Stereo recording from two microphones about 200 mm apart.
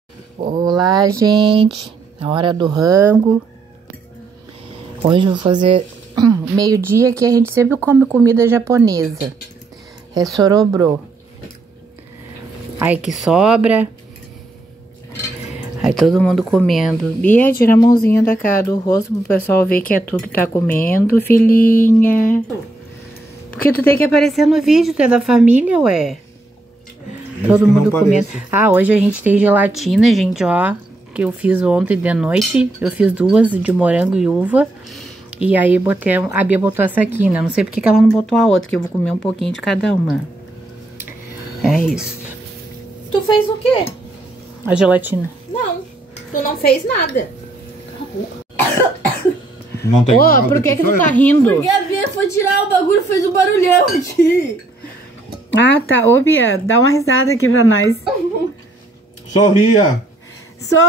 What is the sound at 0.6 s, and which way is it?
Speech, 20° right (ahead or behind).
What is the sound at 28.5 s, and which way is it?
Speech, 10° right (ahead or behind).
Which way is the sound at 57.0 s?
90° left.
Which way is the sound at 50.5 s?
15° left (ahead or behind).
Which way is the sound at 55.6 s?
70° left (ahead or behind).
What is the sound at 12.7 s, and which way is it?
Speech, 5° right (ahead or behind).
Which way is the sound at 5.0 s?
25° right (ahead or behind).